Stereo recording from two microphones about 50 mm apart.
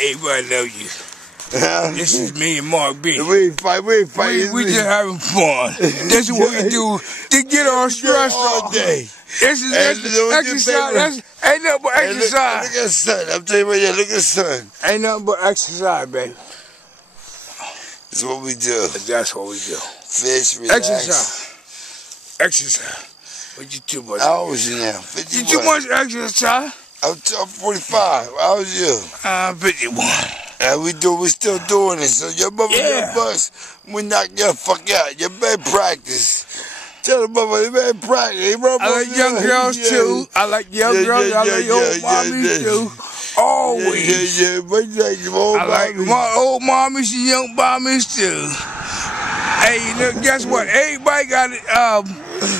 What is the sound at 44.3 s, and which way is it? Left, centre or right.
Speech, right.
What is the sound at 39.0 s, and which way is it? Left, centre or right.
Music, centre.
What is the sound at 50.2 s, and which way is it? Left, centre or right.
Music, centre.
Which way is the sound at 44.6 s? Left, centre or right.
Right.